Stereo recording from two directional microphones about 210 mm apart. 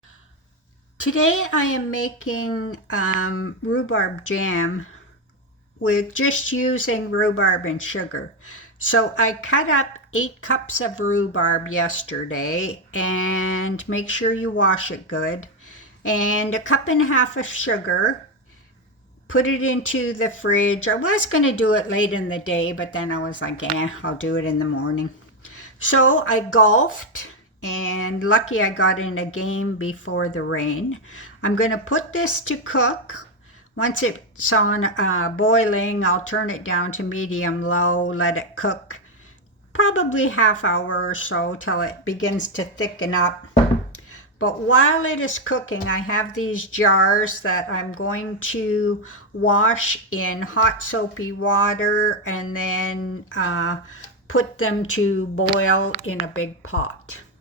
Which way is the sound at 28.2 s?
75° left (ahead or behind).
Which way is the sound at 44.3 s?
70° left (ahead or behind).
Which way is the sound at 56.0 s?
90° left.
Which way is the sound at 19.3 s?
75° left (ahead or behind).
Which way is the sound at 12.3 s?
80° left.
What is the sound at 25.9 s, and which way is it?
Speech, 65° left (ahead or behind).